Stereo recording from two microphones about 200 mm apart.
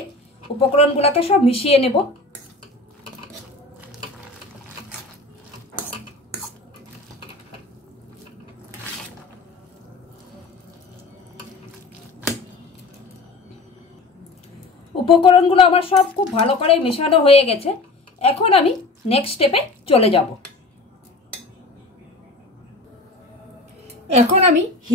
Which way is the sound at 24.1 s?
30° right (ahead or behind).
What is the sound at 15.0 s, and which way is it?
Speech, 25° left (ahead or behind).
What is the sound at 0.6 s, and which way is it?
A woman's voice, 30° left (ahead or behind).